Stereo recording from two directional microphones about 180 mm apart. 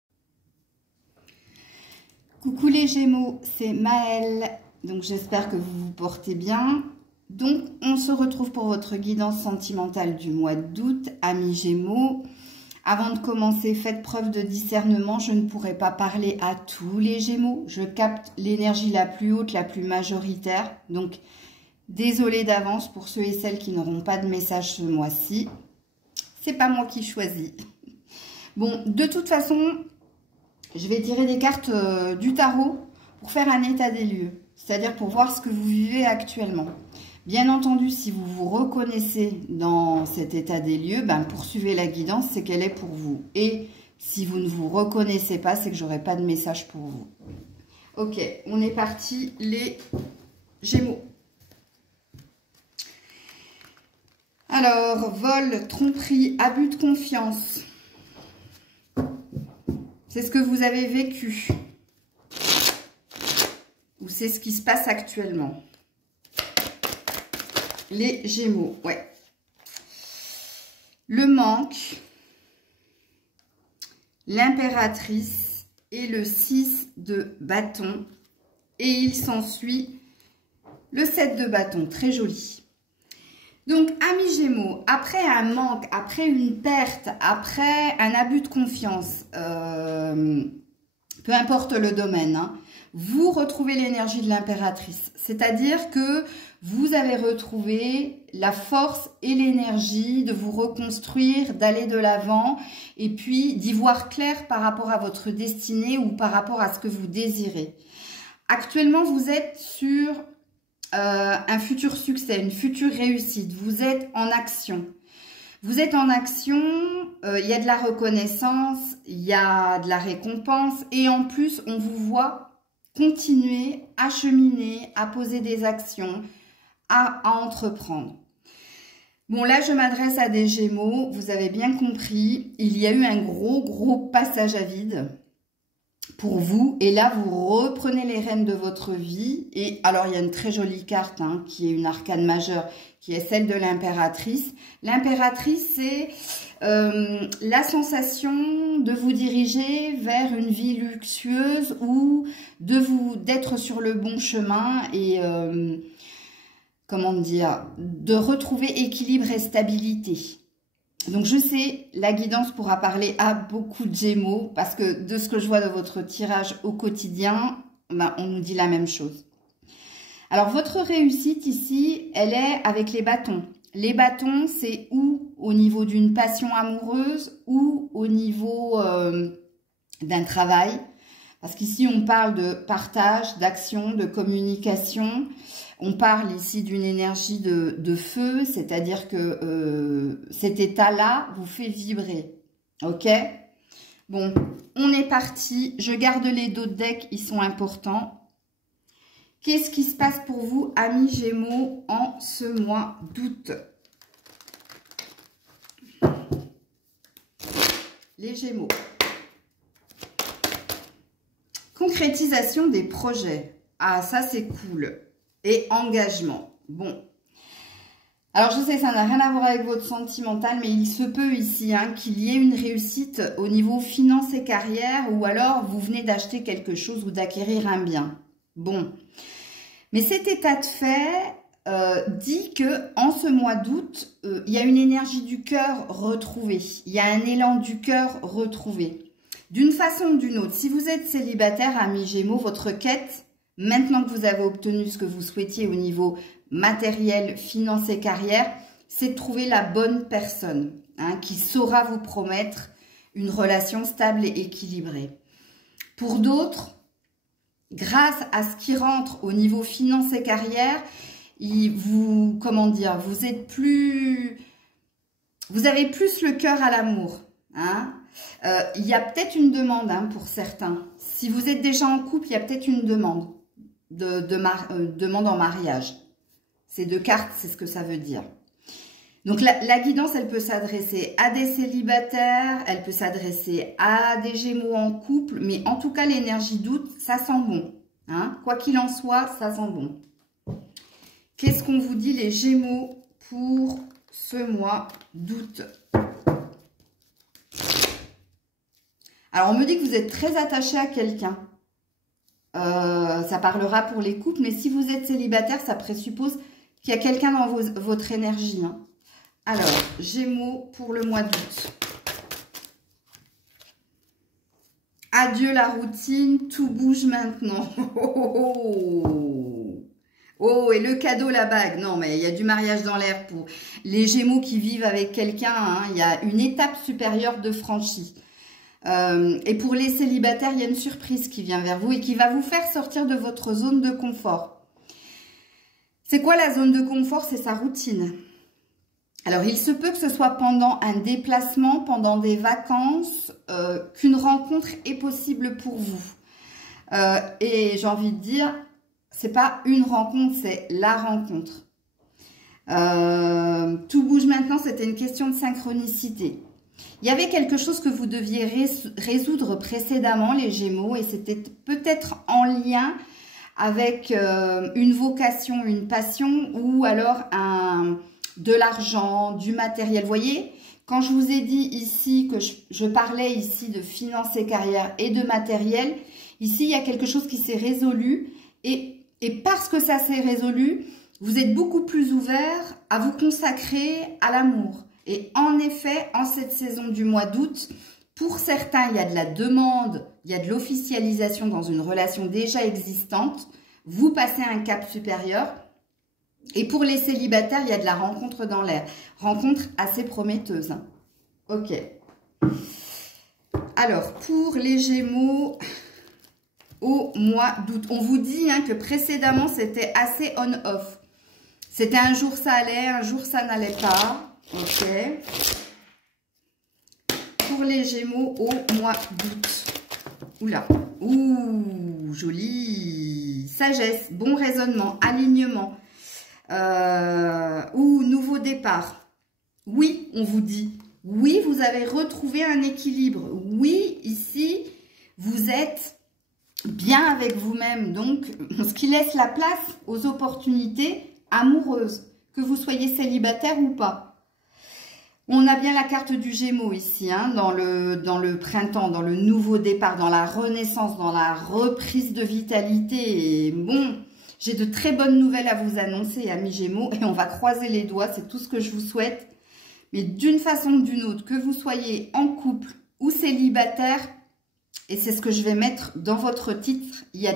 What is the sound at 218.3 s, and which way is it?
A woman's voice, 45° right (ahead or behind).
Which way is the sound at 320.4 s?
60° right (ahead or behind).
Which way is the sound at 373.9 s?
45° right (ahead or behind).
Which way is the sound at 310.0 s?
55° right (ahead or behind).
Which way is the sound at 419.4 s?
30° right (ahead or behind).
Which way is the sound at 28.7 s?
45° right (ahead or behind).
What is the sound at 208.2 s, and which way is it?
A woman's voice, 55° right (ahead or behind).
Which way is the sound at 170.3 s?
40° right (ahead or behind).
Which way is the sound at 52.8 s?
50° right (ahead or behind).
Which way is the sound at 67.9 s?
50° right (ahead or behind).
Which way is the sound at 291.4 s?
55° right (ahead or behind).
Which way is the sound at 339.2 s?
55° right (ahead or behind).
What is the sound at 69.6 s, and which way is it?
Camera, 40° right (ahead or behind).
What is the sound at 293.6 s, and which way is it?
Speech, 55° right (ahead or behind).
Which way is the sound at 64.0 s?
55° right (ahead or behind).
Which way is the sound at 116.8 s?
50° right (ahead or behind).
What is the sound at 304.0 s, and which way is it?
A woman's voice, 50° right (ahead or behind).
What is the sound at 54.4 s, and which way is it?
A woman's voice, 50° right (ahead or behind).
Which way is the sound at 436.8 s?
35° right (ahead or behind).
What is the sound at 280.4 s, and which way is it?
A woman's voice, 55° right (ahead or behind).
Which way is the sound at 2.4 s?
40° right (ahead or behind).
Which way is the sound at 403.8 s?
60° right (ahead or behind).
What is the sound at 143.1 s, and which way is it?
A woman's voice, 50° right (ahead or behind).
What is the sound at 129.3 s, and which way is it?
A woman's voice, 55° right (ahead or behind).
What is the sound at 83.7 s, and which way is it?
A woman's voice, 70° right (ahead or behind).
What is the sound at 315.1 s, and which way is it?
Speech, 60° right (ahead or behind).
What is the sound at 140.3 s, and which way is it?
A woman's voice, 45° right (ahead or behind).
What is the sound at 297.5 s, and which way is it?
Shuffling cards, 35° right (ahead or behind).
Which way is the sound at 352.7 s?
50° right (ahead or behind).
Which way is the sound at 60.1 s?
50° right (ahead or behind).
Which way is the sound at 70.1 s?
60° right (ahead or behind).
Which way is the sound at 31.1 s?
40° right (ahead or behind).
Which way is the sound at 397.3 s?
55° right (ahead or behind).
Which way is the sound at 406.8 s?
55° right (ahead or behind).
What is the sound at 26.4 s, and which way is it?
A woman's voice, 45° right (ahead or behind).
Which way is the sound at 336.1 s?
55° right (ahead or behind).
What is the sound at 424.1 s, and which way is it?
A woman's voice, 60° right (ahead or behind).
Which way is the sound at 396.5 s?
60° right (ahead or behind).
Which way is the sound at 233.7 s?
45° right (ahead or behind).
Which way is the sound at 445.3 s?
45° right (ahead or behind).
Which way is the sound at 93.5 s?
55° right (ahead or behind).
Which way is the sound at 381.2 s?
55° right (ahead or behind).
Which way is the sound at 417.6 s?
55° right (ahead or behind).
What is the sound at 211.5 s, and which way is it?
A woman's voice, 60° right (ahead or behind).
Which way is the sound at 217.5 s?
45° right (ahead or behind).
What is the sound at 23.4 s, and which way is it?
A woman's voice, 40° right (ahead or behind).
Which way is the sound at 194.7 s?
55° right (ahead or behind).